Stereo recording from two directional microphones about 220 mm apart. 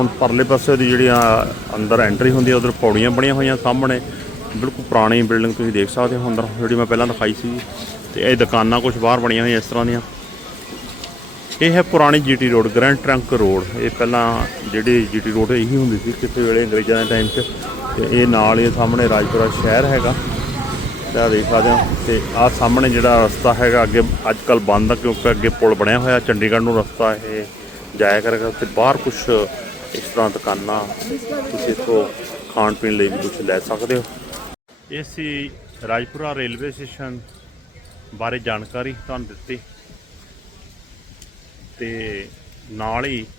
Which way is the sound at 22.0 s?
15° left (ahead or behind).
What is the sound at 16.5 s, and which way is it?
Speech, 15° left (ahead or behind).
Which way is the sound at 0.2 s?
15° left (ahead or behind).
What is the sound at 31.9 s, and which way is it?
Speech, 15° left (ahead or behind).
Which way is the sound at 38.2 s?
5° right (ahead or behind).